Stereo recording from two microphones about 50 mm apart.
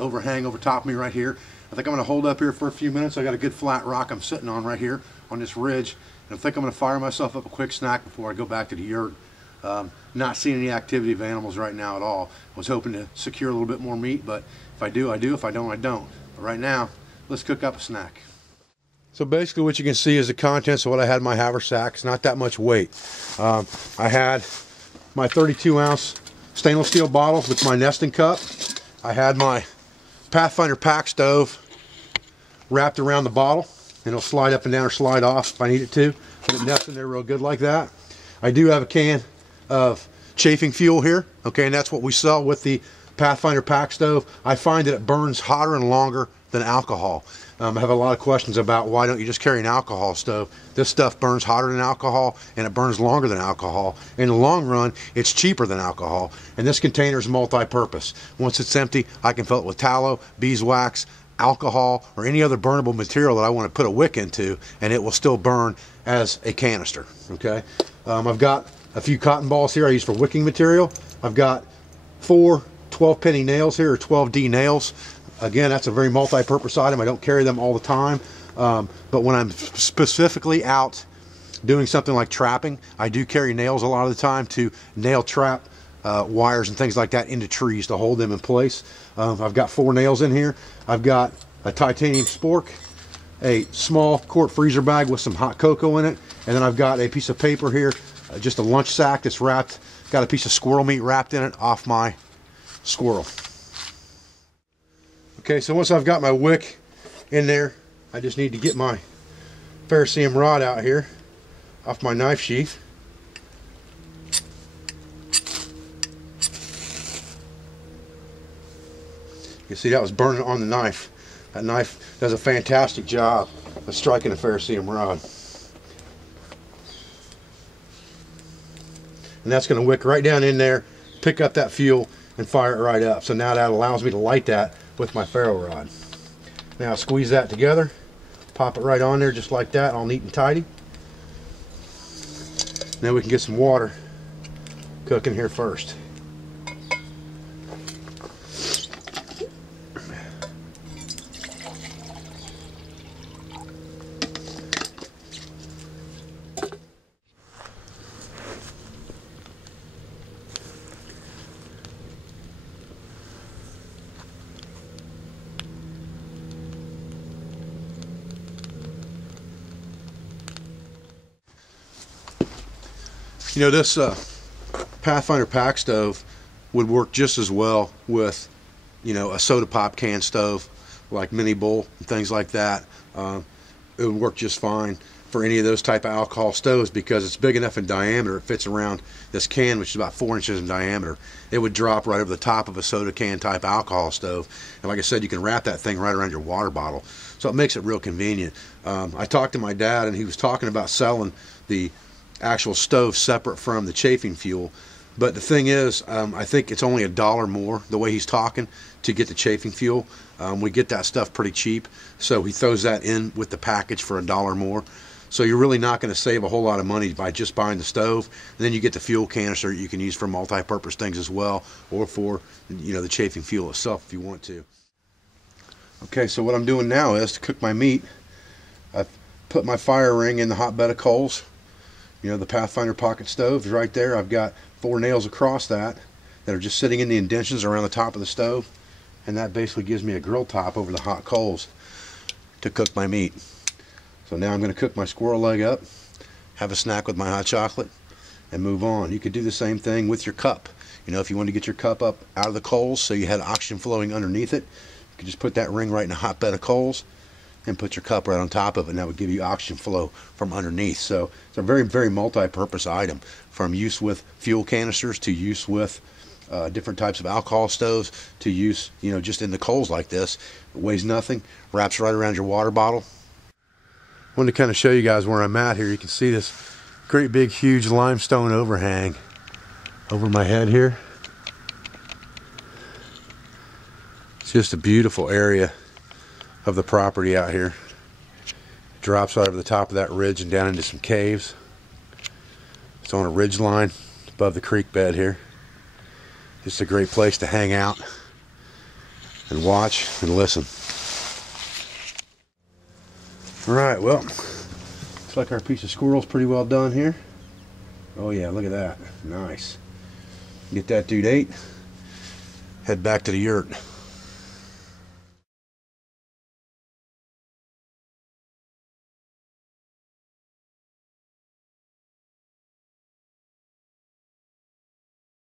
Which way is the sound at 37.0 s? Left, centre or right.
Centre.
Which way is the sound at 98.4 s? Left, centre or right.
Centre.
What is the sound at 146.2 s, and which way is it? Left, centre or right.
Clink, centre.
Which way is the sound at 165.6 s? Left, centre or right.
Right.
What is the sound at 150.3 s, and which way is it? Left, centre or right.
Liquid, centre.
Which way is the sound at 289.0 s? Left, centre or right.
Centre.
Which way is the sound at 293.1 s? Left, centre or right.
Centre.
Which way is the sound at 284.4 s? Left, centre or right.
Centre.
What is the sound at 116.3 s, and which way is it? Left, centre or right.
Music, centre.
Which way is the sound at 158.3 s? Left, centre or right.
Right.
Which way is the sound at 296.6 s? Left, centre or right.
Centre.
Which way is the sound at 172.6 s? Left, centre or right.
Centre.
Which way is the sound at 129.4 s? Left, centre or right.
Centre.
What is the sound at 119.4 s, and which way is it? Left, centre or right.
Speech, centre.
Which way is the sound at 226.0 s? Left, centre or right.
Centre.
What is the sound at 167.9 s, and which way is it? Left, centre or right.
Vehicle, right.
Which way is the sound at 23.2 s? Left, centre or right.
Left.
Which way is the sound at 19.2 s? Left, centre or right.
Centre.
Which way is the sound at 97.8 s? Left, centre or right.
Centre.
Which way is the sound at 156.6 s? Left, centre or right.
Right.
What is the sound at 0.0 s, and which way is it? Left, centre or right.
Speech, centre.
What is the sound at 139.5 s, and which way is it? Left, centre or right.
Speech, centre.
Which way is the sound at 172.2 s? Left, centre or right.
Centre.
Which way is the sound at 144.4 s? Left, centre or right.
Centre.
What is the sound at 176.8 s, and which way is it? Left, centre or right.
Speech, centre.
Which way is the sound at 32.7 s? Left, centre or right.
Centre.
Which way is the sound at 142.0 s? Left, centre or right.
Centre.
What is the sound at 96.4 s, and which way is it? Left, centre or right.
Speech, centre.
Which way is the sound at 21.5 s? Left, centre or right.
Left.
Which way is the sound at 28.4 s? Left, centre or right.
Centre.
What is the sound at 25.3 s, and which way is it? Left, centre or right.
Speech, centre.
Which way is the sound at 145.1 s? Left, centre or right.
Centre.